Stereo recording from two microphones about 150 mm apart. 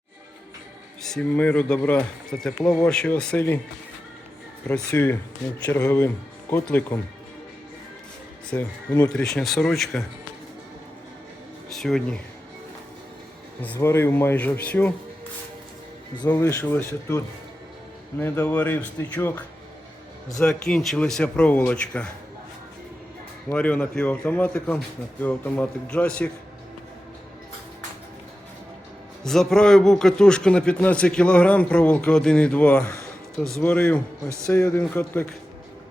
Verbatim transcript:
Всім миру, добра та тепла в вашій оселі. Працюю над черговим котликом. Це внутрішня сорочка. Сьогодні зварив майже всю. Залишилося тут, не доварив стичок. Закінчилася проволочка. Варю напівавтоматиком, напівавтоматик Джасік. Заправив був катушку на п'ятнадцять кілограм, проволока один і два. То зварив ось цей один котлик.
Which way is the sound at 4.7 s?
10° left (ahead or behind).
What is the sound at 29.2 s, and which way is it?
A man's voice, 5° left (ahead or behind).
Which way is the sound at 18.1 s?
15° left (ahead or behind).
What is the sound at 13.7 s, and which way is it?
Speech, 20° left (ahead or behind).